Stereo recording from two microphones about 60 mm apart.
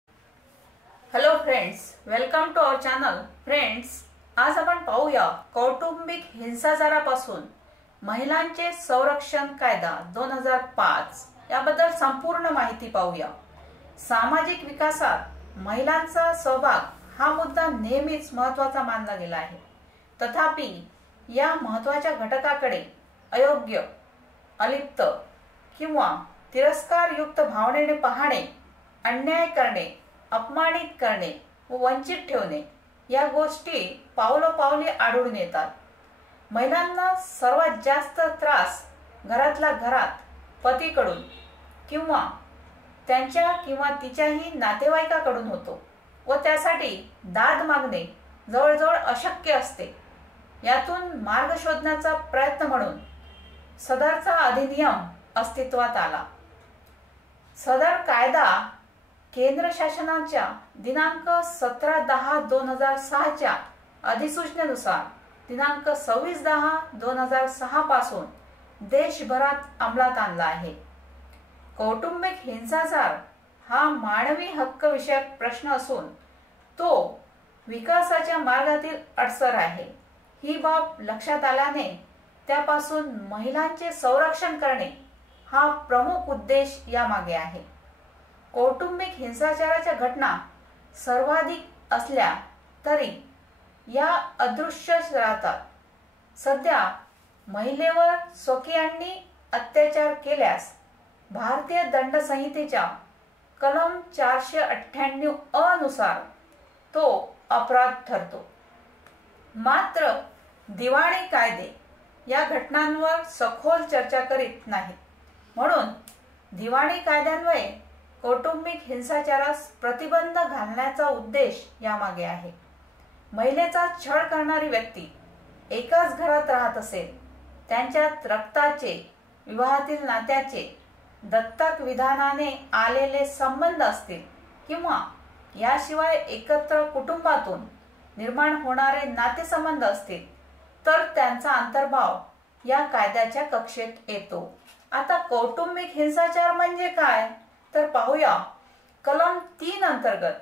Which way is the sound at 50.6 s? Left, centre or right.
Left.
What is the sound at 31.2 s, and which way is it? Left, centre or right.
A woman's voice, left.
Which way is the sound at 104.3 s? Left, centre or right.
Left.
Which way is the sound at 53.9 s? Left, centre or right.
Left.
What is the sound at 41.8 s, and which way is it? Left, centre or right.
A woman's voice, left.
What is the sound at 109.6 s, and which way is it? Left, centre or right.
A woman's voice, left.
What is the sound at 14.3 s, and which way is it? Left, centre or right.
A woman's voice, left.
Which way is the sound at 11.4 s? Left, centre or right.
Left.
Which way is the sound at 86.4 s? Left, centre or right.
Left.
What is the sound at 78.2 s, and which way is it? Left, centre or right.
A woman's voice, left.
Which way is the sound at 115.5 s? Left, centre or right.
Left.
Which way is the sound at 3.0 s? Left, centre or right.
Left.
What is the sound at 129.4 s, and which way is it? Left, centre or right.
Speech, left.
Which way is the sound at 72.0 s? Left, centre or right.
Left.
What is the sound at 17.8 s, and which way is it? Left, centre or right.
A woman's voice, left.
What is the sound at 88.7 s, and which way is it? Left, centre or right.
Speech, left.